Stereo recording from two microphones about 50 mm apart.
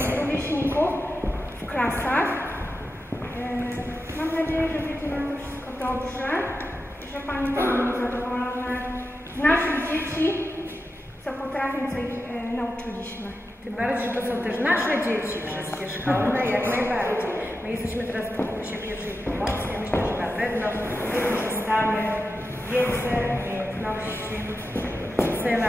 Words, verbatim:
rówieśników w klasach. Mam nadzieję, że będzie nam to wszystko dobrze i że Pani też będą zadowolone z naszych dzieci, co potrafią, co ich e, nauczyliśmy. Tym bardziej, że to są też nasze dzieci, wszystkie szkolne, jak najbardziej. My jesteśmy teraz w kursie pierwszej pomocy. Ja myślę, że na pewno wykorzystamy wiedzę, umiejętności.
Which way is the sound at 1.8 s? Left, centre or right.
Left.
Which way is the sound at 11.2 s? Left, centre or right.
Left.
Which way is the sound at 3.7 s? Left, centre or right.
Left.